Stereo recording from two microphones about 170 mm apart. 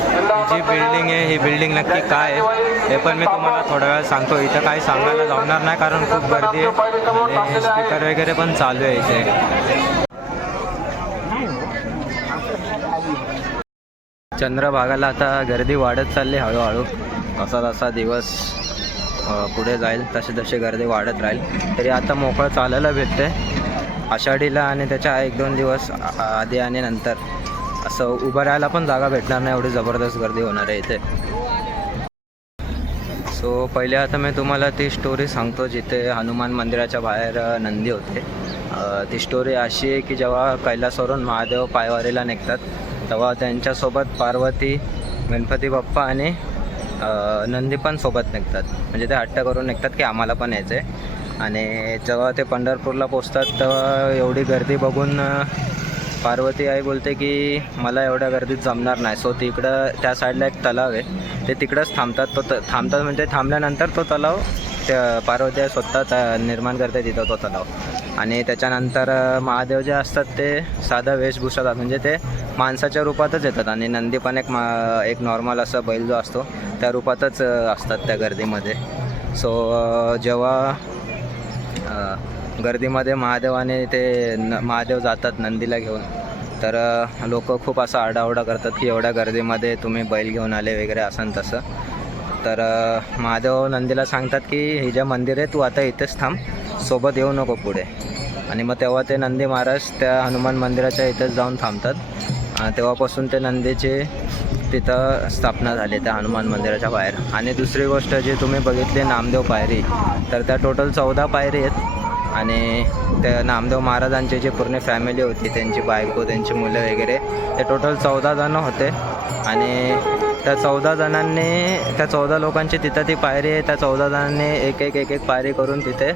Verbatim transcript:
जी building आहे ही building नक्की काय आहे हे पण मी तुम्हाला थोड्या वेळात सांगतो. इथं काही सांगायला जमणार नाही कारण खूप गर्दी आहे आणि स्पीकर वगैरे पण चालू आहे इथे. चंद्रभागाला आता गर्दी वाढत चालली हळूहळू. असा जसा दिवस पुढे जाईल तसे तसे गर्दी वाढत राहील. तरी आता मोकळं चालायला भेटते आषाढीला आणि त्याच्या एक दोन दिवस आधी आणि नंतर असं उभं राहायला पण जागा भेटणार नाही एवढी जबरदस्त गर्दी होणार आहे इथे. सो पहिले आता मी तुम्हाला ती स्टोरी सांगतो जिथे हनुमान मंदिराच्या बाहेर नंदी होते. ती स्टोरी अशी आहे की जेव्हा कैलासवरून महादेव पायवारीला निघतात तेव्हा त्यांच्यासोबत पार्वती, गणपती बाप्पा आणि नंदी पण सोबत निघतात. म्हणजे ते हट्ट करून निघतात की आम्हाला पण यायचं आहे. आणि जेव्हा ते पंढरपूरला पोचतात तेव्हा एवढी गर्दी बघून पार्वती आई बोलते की मला एवढ्या गर्दीत जमणार नाही. सो तिकडं त्या साईडला एक तलाव आहे ते तिकडंच थांबतात. तो त थांबतात म्हणजे थांबल्यानंतर तो तलाव त्या पार्वती आई स्वतः निर्माण करते तिथं तो तलाव. आणि त्याच्यानंतर महादेव जे असतात ते साधा वेशभूषात म्हणजे ते माणसाच्या रूपातच येतात आणि नंदी पण एक मा एक नॉर्मल असा बैल जो असतो त्या रूपातच असतात त्या गर्दीमध्ये. सो जेव्हा गर्दीमध्ये महादेवाने ते न महादेव जातात नंदीला घेऊन तर लोक खूप असा आरडाओरडा करतात की एवढ्या गर्दीमध्ये तुम्ही बैल घेऊन आले वगैरे असं न तसं. तर महादेव नंदीला सांगतात की हे जे मंदिर आहे तू आता इथेच थांब, सोबत येऊ नको पुढे. आणि मग तेव्हा ते नंदी महाराज त्या हनुमान मंदिराच्या इथेच जाऊन थांबतात. तेव्हापासून ते नंदीची तिथं स्थापना झाली त्या हनुमान मंदिराच्या बाहेर. आणि दुसरी गोष्ट जी तुम्ही बघितली नामदेव पायरी, तर त्या टोटल चौदा पायरी आहेत. आणि त्या नामदेव महाराजांची जी पूर्ण फॅमिली होती त्यांची बायको त्यांची मुलं वगैरे ते टोटल चौदा जणं होते. आणि त्या चौदा जणांनी त्या चौदा लोकांची तिथं ती पायरी आहे त्या चौदा जणांनी एक एक एक एक पायरी करून तिथे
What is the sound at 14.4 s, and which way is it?
Speech, 5° left (ahead or behind).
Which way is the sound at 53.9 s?
Centre (ahead or behind).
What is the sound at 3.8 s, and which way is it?
Speech, centre (ahead or behind).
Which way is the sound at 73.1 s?
Centre (ahead or behind).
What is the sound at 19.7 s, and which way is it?
Speech, centre (ahead or behind).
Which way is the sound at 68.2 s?
15° left (ahead or behind).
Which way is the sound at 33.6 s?
5° left (ahead or behind).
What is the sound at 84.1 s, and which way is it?
Speech, 10° left (ahead or behind).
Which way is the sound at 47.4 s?
10° left (ahead or behind).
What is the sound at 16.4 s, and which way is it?
Speech, 5° right (ahead or behind).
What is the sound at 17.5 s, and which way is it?
Speech, 5° left (ahead or behind).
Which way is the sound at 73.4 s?
10° left (ahead or behind).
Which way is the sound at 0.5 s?
5° left (ahead or behind).